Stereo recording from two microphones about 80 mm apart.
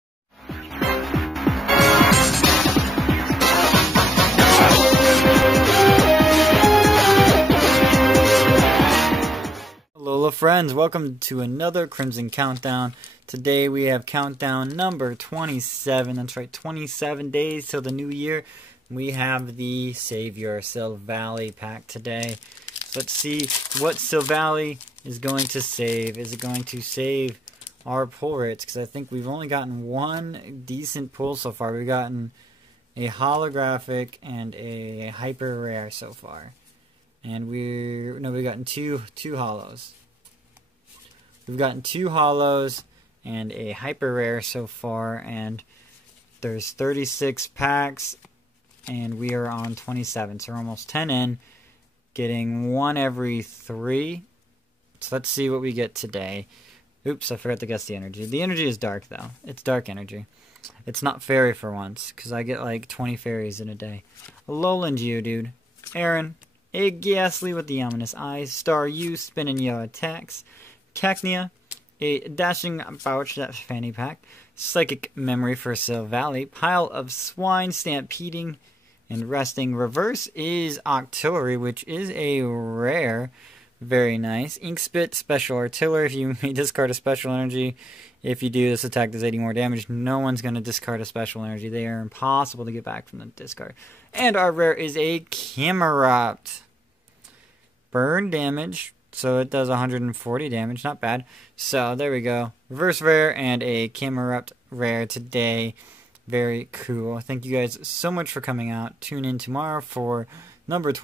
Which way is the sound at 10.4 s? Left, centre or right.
Right.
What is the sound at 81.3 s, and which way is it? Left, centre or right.
Speech, right.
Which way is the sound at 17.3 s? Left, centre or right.
Centre.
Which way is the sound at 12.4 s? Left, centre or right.
Right.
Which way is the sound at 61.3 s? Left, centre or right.
Right.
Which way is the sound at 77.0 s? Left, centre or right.
Left.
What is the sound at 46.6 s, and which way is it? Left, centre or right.
Speech, left.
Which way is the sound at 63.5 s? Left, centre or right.
Left.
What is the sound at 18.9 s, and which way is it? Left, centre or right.
Speech, right.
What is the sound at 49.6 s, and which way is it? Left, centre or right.
Speech, left.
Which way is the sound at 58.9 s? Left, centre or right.
Left.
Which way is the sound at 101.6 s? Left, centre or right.
Centre.